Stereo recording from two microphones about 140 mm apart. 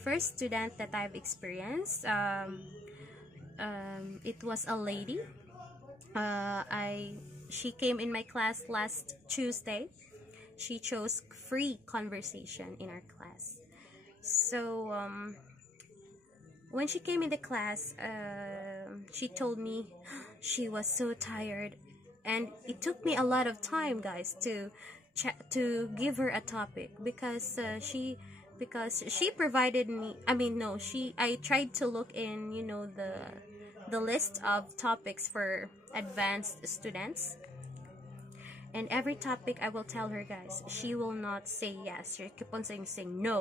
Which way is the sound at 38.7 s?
10° right (ahead or behind).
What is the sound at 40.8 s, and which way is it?
A woman's voice, 10° right (ahead or behind).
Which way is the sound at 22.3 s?
10° right (ahead or behind).